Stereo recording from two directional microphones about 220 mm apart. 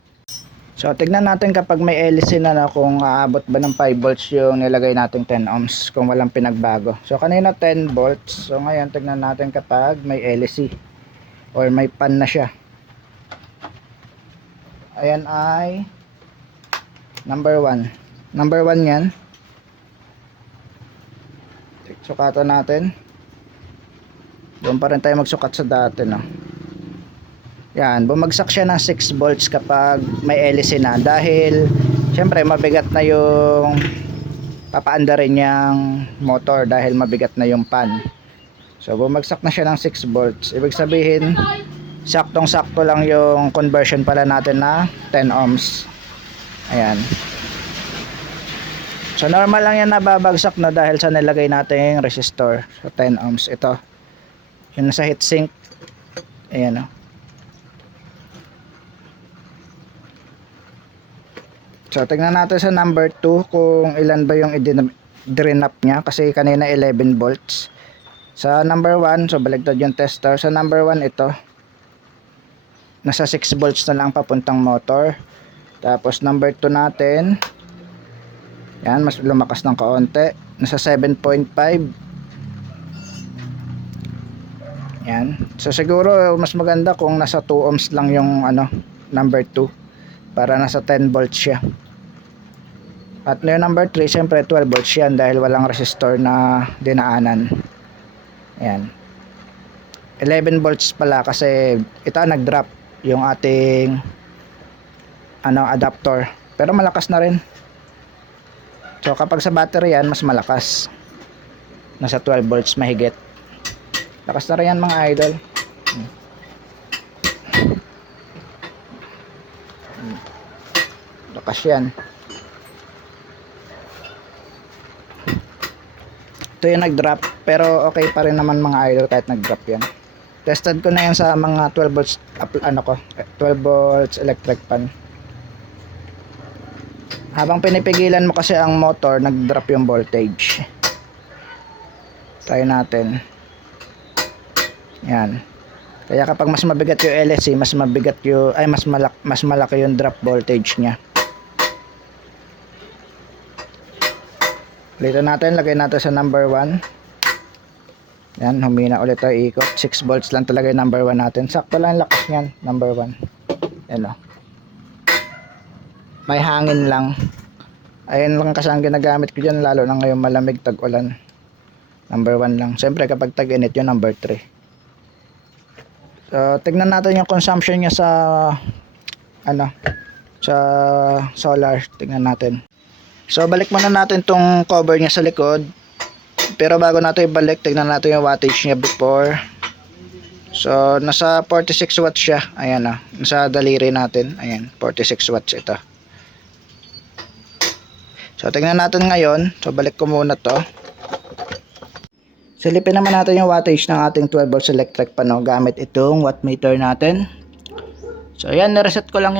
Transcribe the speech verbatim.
So tignan natin kapag may L C na, na kung aabot ba ng five volts yung nilagay nating ten ohms kung walang pinagbago. So kanina ten volts, so ngayon tignan natin kapag may L C or may pan na siya. Ayan ay number one. Number one yan. Sukatan natin. Doon pa rin tayo magsukat sa dati, no? Yan, bumagsak siya ng six volts kapag may L C na, dahil syempre mabigat na yung papaanda rin yung motor dahil mabigat na yung pan. So bumagsak na siya ng six volts. Ibig sabihin saktong sakto lang yung conversion pala natin na ten ohms. Ayan. So normal lang yan nababagsak na dahil sa nilagay nating resistor. So ten ohms ito. Yung nasa heatsink. Ayan o. So tingnan natin sa number two kung ilan ba yung i-drain-up niya, kasi kanina eleven volts. Sa number one, so baligtad yung tester. Sa number one ito, nasa six volts na lang papuntang motor. Tapos number two natin, yan, mas lumakas ng kaunti, nasa seven point five. Yan. So siguro mas maganda kung nasa two ohms lang yung ano, number two, para nasa ten volts siya. At yung number three, syempre twelve volts yan dahil walang resistor na dinaanan. Ayan. eleven volts pala kasi ito nag-drop yung ating ano, adapter. Pero malakas na rin. So kapag sa battery yan, mas malakas. Nasa twelve volts mahigit. Lakas na rin yan mga idol. Lakas yan. Ito yung nag-drop, pero okay pa rin naman mga idol kahit nag-drop yan. Tested ko na yan sa mga twelve volts, ano ko, twelve volts electric pan. Habang pinipigilan mo kasi ang motor, nag-drop yung voltage. Try natin. Yan. Kaya kapag mas mabigat yung L C, mas mabigat yung, ay mas malaki, mas malaki yung drop voltage niya. Ulitin natin, lagay natin sa number one. Yan, humina ulit tayo ikot. six volts lang talaga yung number one natin. Sakto lang yung lakas niyan, number one. Yan o. May hangin lang. Ayun lang kasi ang ginagamit ko dyan, lalo na ngayon malamig, tag-ulan. Number one lang. Siyempre kapag tag-init yung number three. So, tignan natin yung consumption niya sa ano, sa solar. Tignan natin. So, balik muna natin tong cover niya sa likod. Pero bago natin ibalik, tignan natin yung wattage niya before. So, nasa forty-six watts siya. Ayan o. Nasa daliri natin. Ayan, forty-six watts ito. So, tignan natin ngayon. So, balik ko muna to. Silipin naman natin yung wattage ng ating twelve volts electric pan, no, gamit itong wattmeter natin. So, ayan, nireset ko lang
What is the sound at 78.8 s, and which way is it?
Speech, 45° right (ahead or behind).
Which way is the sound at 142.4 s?
40° right (ahead or behind).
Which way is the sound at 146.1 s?
45° right (ahead or behind).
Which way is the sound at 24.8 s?
40° right (ahead or behind).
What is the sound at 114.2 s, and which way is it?
Speech, 40° right (ahead or behind).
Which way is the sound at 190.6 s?
5° left (ahead or behind).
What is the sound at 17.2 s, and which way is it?
Speech, 35° right (ahead or behind).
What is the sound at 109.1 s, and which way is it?
Speech, 45° right (ahead or behind).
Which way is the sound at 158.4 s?
40° right (ahead or behind).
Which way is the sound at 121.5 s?
20° right (ahead or behind).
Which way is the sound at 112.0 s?
35° right (ahead or behind).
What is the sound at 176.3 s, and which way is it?
Speech, 40° right (ahead or behind).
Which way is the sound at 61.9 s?
45° right (ahead or behind).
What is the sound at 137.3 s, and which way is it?
Speech, 40° right (ahead or behind).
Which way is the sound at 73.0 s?
40° right (ahead or behind).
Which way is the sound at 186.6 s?
5° left (ahead or behind).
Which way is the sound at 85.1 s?
40° right (ahead or behind).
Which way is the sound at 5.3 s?
35° right (ahead or behind).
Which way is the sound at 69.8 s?
45° right (ahead or behind).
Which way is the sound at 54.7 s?
35° right (ahead or behind).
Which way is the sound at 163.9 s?
20° right (ahead or behind).